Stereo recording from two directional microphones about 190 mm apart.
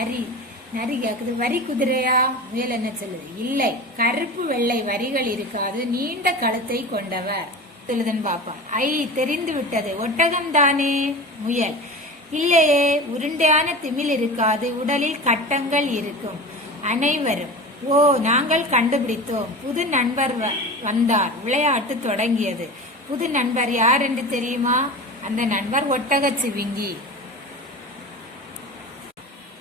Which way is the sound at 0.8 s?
50° right (ahead or behind).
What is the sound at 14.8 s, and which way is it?
A woman's voice, 40° right (ahead or behind).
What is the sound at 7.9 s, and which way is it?
A woman's voice, 40° right (ahead or behind).